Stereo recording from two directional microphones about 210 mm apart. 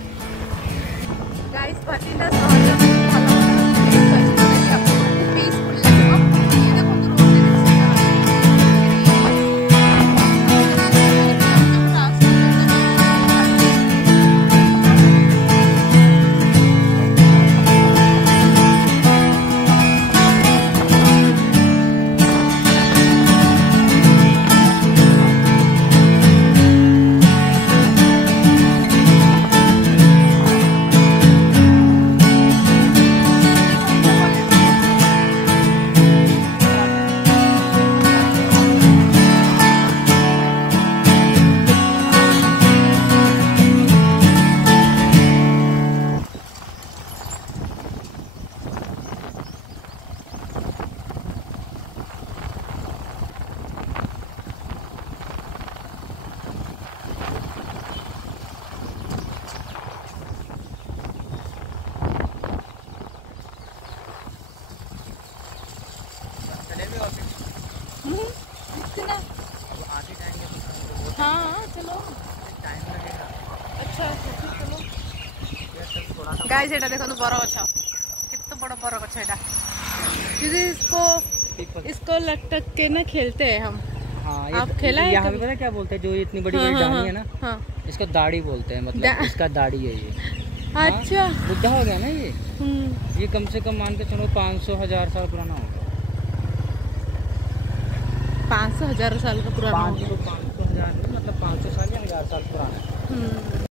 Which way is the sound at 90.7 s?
15° right (ahead or behind).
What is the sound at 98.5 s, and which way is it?
A woman's voice, 20° right (ahead or behind).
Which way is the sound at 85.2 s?
40° right (ahead or behind).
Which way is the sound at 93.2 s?
45° right (ahead or behind).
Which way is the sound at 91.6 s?
40° right (ahead or behind).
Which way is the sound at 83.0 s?
30° right (ahead or behind).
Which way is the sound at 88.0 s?
45° right (ahead or behind).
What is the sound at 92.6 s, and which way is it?
A woman's voice, 25° right (ahead or behind).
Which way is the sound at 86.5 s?
25° right (ahead or behind).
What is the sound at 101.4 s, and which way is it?
Speech, 45° left (ahead or behind).